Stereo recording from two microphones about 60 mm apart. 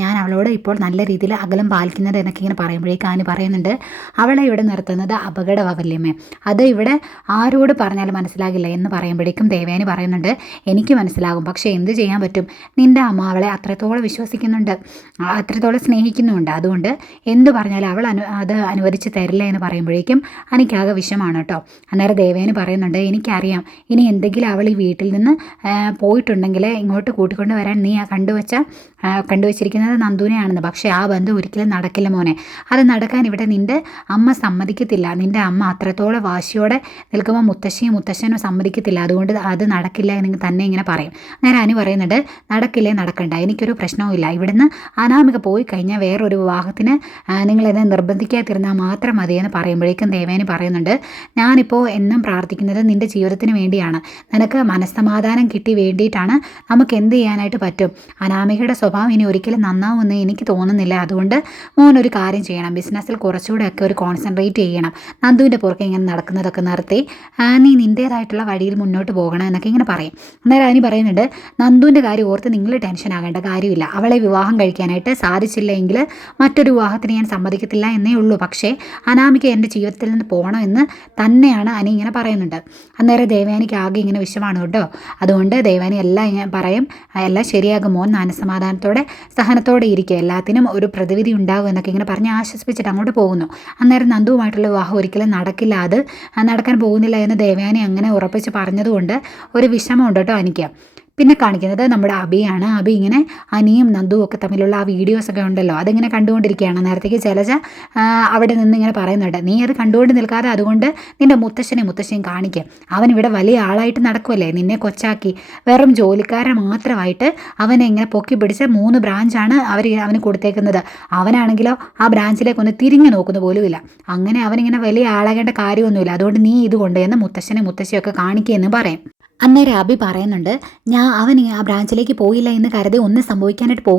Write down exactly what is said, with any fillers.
ഞാൻ അവളോട് ഇപ്പോൾ നല്ല രീതിയിൽ അകലം പാലിക്കുന്നുണ്ട് എന്നൊക്കെ ഇങ്ങനെ പറയുമ്പോഴേക്കും ആനി പറയുന്നുണ്ട്, അവളെ ഇവിടെ നിർത്തുന്നത് അപകടമാവല്യമേ, അത് ഇവിടെ ആരോട് പറഞ്ഞാലും മനസ്സിലാകില്ല എന്ന് പറയുമ്പോഴേക്കും ദേവയാനി പറയുന്നുണ്ട്, എനിക്ക് മനസ്സിലാകും, പക്ഷേ എന്ത് ചെയ്യാൻ പറ്റും, നിൻ്റെ അമ്മ അവളെ അത്രത്തോളം വിശ്വസിക്കുന്നുണ്ട്, അത്രത്തോളം സ്നേഹിക്കുന്നുമുണ്ട്, അതുകൊണ്ട് എന്ത് പറഞ്ഞാലും അവൾ അനു അത് അനുവദിച്ച് തരില്ല എന്ന് പറയുമ്പോഴേക്കും എനിക്കാകെ വിഷമാണ് കേട്ടോ. അന്നേരം ദേവേന് പറയുന്നുണ്ട്, എനിക്കറിയാം ഇനി എന്തെങ്കിലും അവൾ ഈ വീട്ടിൽ നിന്ന് പോയിട്ടുണ്ടെങ്കിൽ ഇങ്ങോട്ട് കൂട്ടിക്കൊണ്ട് വരാൻ നീ കണ്ടുവച്ച കണ്ടുവച്ചിരിക്കുന്നത് നന്ദുവിനെയാണെന്ന്, പക്ഷേ ആ ബന്ധം ഒരിക്കലും നടക്കില്ല മോനെ, അത് നടക്കാൻ ഇവിടെ നിൻ്റെ അമ്മ സമ്മതിക്കത്തില്ല, നിൻ്റെ അമ്മ അത്രത്തോളം വാശിയോടെ നിൽക്കുമ്പോൾ മുത്തശ്ശിയും മുത്തശ്ശനും സമ്മതിക്കത്തില്ല, അതുകൊണ്ട് അത് നടക്കില്ല എന്ന് തന്നെ ഇങ്ങനെ പറയും. നേരെ അനു പറയുന്നുണ്ട്, നടക്കില്ലേ നടക്കണ്ട, എനിക്കൊരു പ്രശ്നവും ഇല്ല, ഇവിടുന്ന് അനാമിക പോയി കഴിഞ്ഞാൽ വേറൊരു വിവാഹത്തിന് നിങ്ങളെന്നെ നിർബന്ധിക്കാതിരുന്നാൽ മാത്രം മതിയെന്ന് പറയുമ്പോഴേക്കും ദേവേനി പറയുന്നുണ്ട്, ഞാനിപ്പോൾ എന്നും പ്രാർത്ഥിക്കുന്നത് നിൻ്റെ ജീവിതത്തിന് വേണ്ടിയാണ്, നിനക്ക് മനസ്സമാധാനം കിട്ടി വേണ്ടിയിട്ടാണ്, നമുക്ക് എന്ത് ചെയ്യാനായിട്ട് പറ്റും, അനാമികയുടെ സ്വഭാവം ഇനി ഒരിക്കലും നന്നാവുമെന്ന് എനിക്ക് തോന്നുന്നില്ല, അതുകൊണ്ട് മോൻ ഒരു കാര്യം ചെയ്യണം, ബിസിനസ്സിൽ കുറച്ചുകൂടെയൊക്കെ ഒരു കോൺസെൻട്രേറ്റ് ചെയ്യണം, നന്ദുവിൻ്റെ പുറകെ ഇങ്ങനെ നടക്കുന്നതൊക്കെ നിർത്തി നീ നിൻ്റേതായിട്ടുള്ള വഴിയിൽ മുന്നോട്ട് പോകണം എന്നൊക്കെ ഇങ്ങനെ പറയും. അന്നേരം അതിന് പറയുന്നുണ്ട്, നന്ദുവിൻ്റെ കാര്യം ഓർത്ത് നിങ്ങൾ ടെൻഷൻ ആകേണ്ട കാര്യമില്ല, അവളെ വിവാഹം കഴിക്കാനായിട്ട് സാധിച്ചില്ലെങ്കിൽ മറ്റൊരു വിവാഹത്തിന് ഞാൻ സമ്മതിക്കത്തില്ല എന്നേ ഉള്ളൂ, പക്ഷേ അനാമിക എൻ്റെ ജീവിതത്തിൽ നിന്ന് പോകണമെന്ന് തന്നെയാണ് അനി ഇങ്ങനെ പറയുന്നുണ്ട്. അന്നേരം ദേവയാനിക്ക് ആകെ ഇങ്ങനെ വിഷമാണ് കേട്ടോ, അതുകൊണ്ട് ദേവയാനി എല്ലാം ഞാൻ പറയും, എല്ലാം ശരിയാകും മോൻ, മനസ്സമാധാനത്തോടെ സഹനത്തോടെ ഇരിക്കുക, എല്ലാത്തിനും ഒരു പ്രതിവിധി ഉണ്ടാകും എന്നൊക്കെ ഇങ്ങനെ പറഞ്ഞ് ആശ്വസിപ്പിച്ചിട്ട് അങ്ങോട്ട് പോകുന്നു. അന്നേരം നന്ദുവുമായിട്ടുള്ള വിവാഹം ഒരിക്കലും നടക്കില്ല, അത് നടക്കാൻ പോകുന്നില്ല എന്ന് ദേവയാനി അങ്ങനെ ഉറപ്പിച്ച് പറഞ്ഞതുകൊണ്ട് ഒരു വിഷമമുണ്ട് കേട്ടോ എനിക്ക്. പിന്നെ കാണിക്കുന്നത് നമ്മുടെ അബിയാണ്. അബി ഇങ്ങനെ അനിയും നന്ദുവും ഒക്കെ തമ്മിലുള്ള ആ വീഡിയോസൊക്കെ ഉണ്ടല്ലോ, അതിങ്ങനെ കണ്ടുകൊണ്ടിരിക്കുകയാണ്. നേരത്തേക്ക് ജലജ അവിടെ നിന്ന് ഇങ്ങനെ പറയുന്നുണ്ട്, നീ അത് കണ്ടുകൊണ്ട് നിൽക്കാതെ അതുകൊണ്ട് നിൻ്റെ മുത്തശ്ശനെ മുത്തശ്ശനെയും കാണിക്കുക, അവൻ ഇവിടെ വലിയ ആളായിട്ട് നടക്കുമല്ലേ, നിന്നെ കൊച്ചാക്കി വെറും ജോലിക്കാരൻ മാത്രമായിട്ട് അവനെ ഇങ്ങനെ പൊക്കി പിടിച്ച് മൂന്ന് ബ്രാഞ്ചാണ് അവർ അവന് കൊടുത്തേക്കുന്നത്, അവനാണെങ്കിലോ ആ ബ്രാഞ്ചിലേക്ക് ഒന്ന് തിരിഞ്ഞു നോക്കുന്ന പോലുമില്ല, അങ്ങനെ അവനിങ്ങനെ വലിയ ആളാകേണ്ട കാര്യമൊന്നുമില്ല, അതുകൊണ്ട് നീ ഇത് കൊണ്ടുവന്ന് മുത്തശ്ശനെ മുത്തശ്ശിയൊക്കെ കാണിക്കുകയെന്ന് പറയും. അന്നേരം അബി പറയുന്നുണ്ട്, ഞാൻ അവൻ ആ ബ്രാഞ്ചിലേക്ക് പോയില്ല എന്ന് കരുതി ഒന്നും സംഭവിക്കാനായിട്ട് പോകും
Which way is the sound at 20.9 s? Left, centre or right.
Centre.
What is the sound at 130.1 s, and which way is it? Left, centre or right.
A woman's voice, right.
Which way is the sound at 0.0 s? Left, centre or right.
Right.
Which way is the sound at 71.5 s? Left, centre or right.
Centre.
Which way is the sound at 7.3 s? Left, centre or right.
Right.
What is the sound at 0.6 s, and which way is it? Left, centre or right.
Speech, right.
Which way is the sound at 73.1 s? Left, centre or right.
Centre.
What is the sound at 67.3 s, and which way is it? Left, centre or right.
A woman's voice, centre.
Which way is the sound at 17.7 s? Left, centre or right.
Right.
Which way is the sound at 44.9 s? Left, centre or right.
Right.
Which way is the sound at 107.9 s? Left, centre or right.
Centre.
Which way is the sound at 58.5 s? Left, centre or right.
Centre.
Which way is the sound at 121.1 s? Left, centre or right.
Centre.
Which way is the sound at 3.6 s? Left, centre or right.
Right.